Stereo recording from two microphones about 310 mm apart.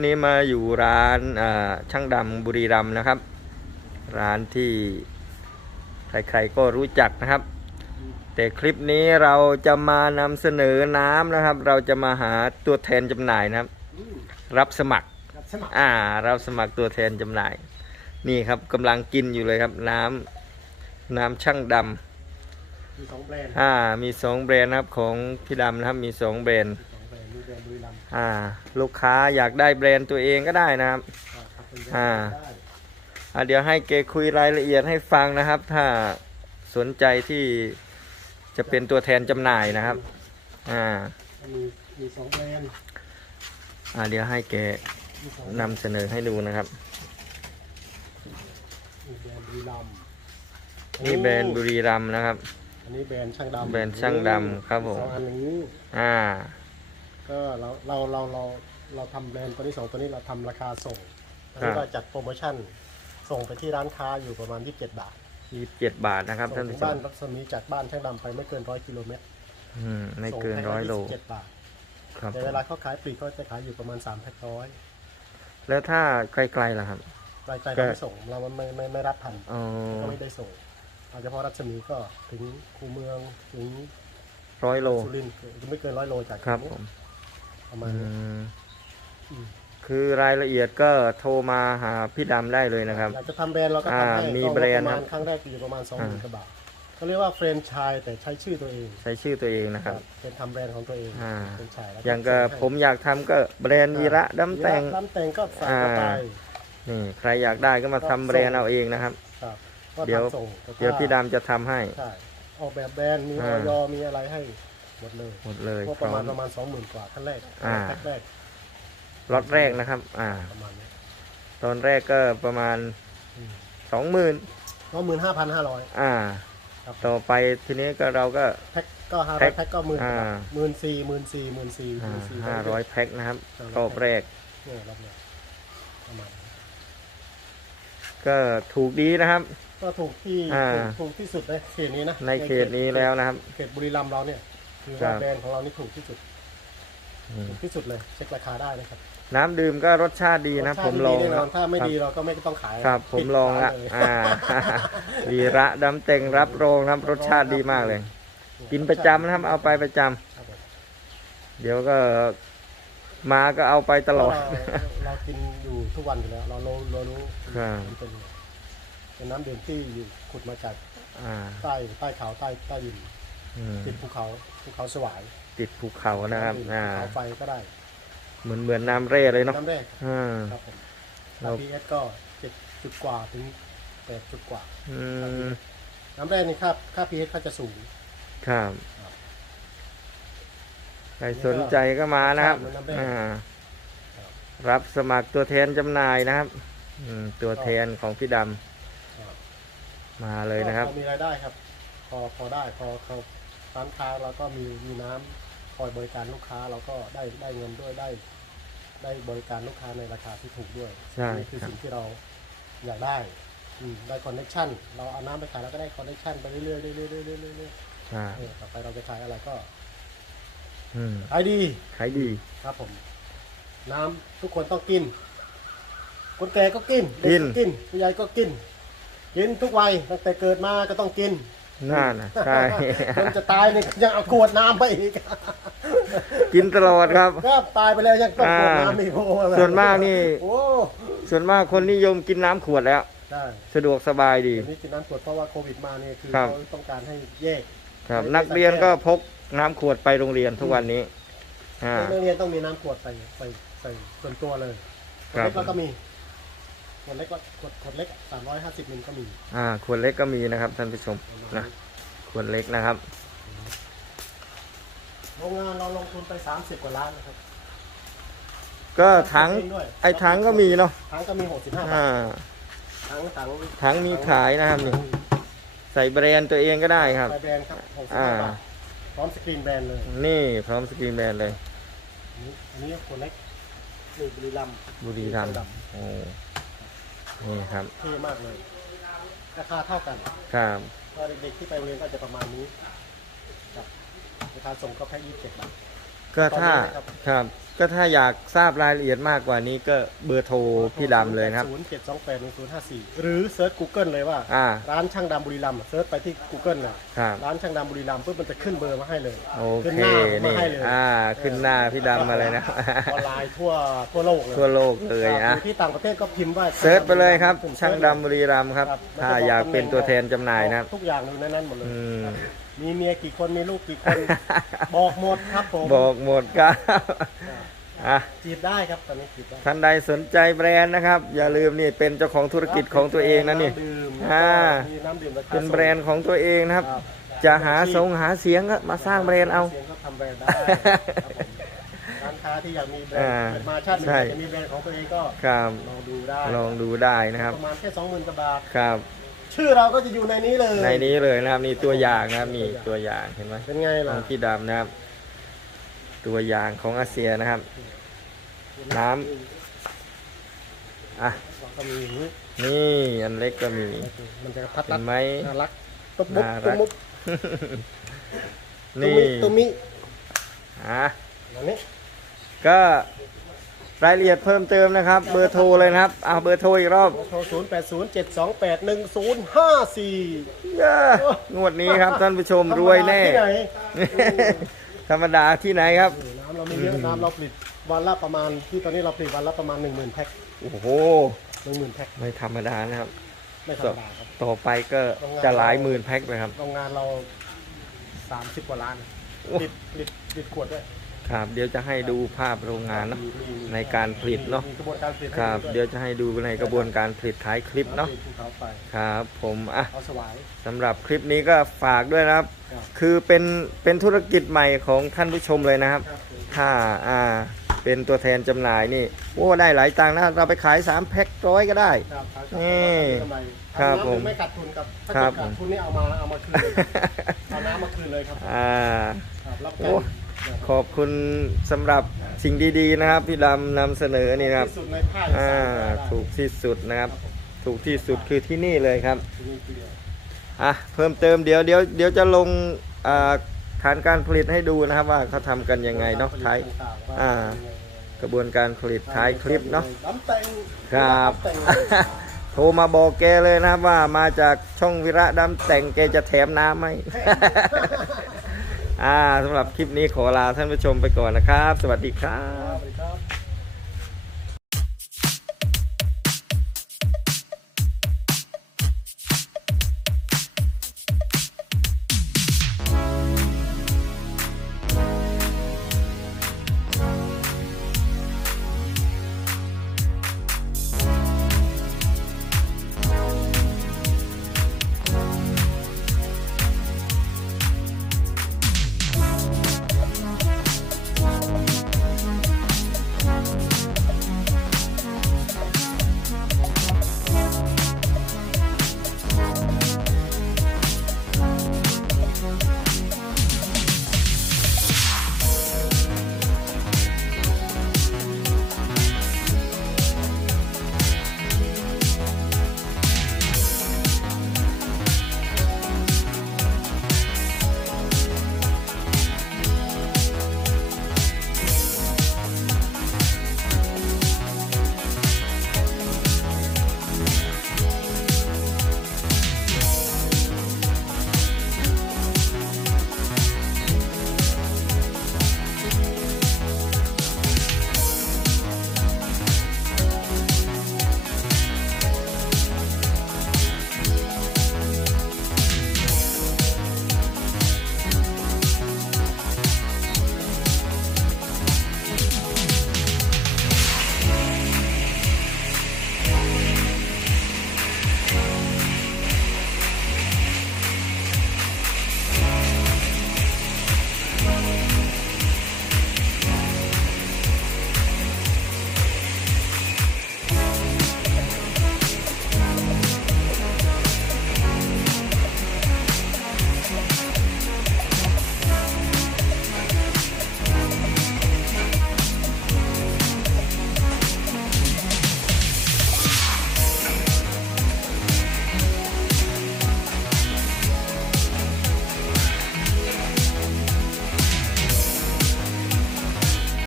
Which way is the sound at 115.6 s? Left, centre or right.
Centre.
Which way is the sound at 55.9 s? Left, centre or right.
Centre.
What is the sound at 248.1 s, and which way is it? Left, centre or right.
A man's voice, centre.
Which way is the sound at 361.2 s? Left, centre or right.
Centre.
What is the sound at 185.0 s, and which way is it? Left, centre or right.
Speech, centre.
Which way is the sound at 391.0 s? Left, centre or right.
Centre.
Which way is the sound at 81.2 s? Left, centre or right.
Centre.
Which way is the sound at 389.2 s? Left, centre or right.
Centre.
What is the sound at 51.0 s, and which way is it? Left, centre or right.
Speech, centre.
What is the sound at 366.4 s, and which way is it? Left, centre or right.
Speech, centre.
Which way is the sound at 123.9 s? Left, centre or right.
Centre.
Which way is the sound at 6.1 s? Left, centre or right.
Centre.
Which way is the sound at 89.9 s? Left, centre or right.
Centre.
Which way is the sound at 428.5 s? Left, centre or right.
Centre.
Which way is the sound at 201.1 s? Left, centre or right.
Centre.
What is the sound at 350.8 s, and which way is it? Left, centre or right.
Speech, centre.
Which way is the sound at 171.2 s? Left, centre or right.
Centre.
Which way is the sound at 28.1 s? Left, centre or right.
Centre.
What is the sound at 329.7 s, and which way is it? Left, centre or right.
A man's voice, centre.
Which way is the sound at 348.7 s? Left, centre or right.
Centre.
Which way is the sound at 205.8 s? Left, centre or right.
Right.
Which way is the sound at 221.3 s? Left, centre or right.
Centre.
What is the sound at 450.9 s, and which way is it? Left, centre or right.
Speech, centre.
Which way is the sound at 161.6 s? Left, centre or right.
Centre.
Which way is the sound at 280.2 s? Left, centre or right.
Centre.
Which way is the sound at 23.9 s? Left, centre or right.
Centre.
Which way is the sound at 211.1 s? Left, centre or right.
Centre.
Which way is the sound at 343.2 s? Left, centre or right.
Centre.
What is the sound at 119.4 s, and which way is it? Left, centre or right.
Speech, centre.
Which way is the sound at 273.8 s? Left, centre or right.
Centre.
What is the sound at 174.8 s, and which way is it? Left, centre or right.
Speech, centre.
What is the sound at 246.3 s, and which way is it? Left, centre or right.
A man's voice, centre.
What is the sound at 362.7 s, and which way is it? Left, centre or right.
Speech, centre.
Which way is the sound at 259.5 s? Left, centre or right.
Centre.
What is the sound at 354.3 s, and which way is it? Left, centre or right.
Speech, centre.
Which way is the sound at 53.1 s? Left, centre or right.
Centre.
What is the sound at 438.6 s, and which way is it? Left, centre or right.
Speech, centre.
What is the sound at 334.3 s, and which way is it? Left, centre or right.
Speech, centre.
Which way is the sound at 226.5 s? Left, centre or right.
Centre.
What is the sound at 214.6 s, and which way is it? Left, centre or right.
Speech, centre.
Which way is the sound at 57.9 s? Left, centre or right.
Centre.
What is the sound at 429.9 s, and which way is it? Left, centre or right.
Speech, centre.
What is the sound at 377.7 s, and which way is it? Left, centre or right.
Speech, centre.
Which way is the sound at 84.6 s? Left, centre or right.
Centre.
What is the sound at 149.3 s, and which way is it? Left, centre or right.
Speech, centre.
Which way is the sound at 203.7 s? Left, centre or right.
Centre.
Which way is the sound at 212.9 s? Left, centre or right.
Centre.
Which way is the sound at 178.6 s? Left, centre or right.
Centre.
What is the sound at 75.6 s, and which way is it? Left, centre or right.
Speech, centre.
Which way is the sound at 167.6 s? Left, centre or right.
Centre.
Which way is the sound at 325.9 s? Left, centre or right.
Centre.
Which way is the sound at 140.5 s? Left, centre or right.
Centre.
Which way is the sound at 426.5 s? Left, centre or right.
Centre.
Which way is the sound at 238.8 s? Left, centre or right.
Centre.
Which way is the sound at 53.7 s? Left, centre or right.
Centre.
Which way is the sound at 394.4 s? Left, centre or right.
Centre.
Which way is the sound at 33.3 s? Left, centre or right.
Centre.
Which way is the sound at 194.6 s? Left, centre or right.
Centre.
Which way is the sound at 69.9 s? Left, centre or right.
Centre.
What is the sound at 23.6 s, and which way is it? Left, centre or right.
Speech, centre.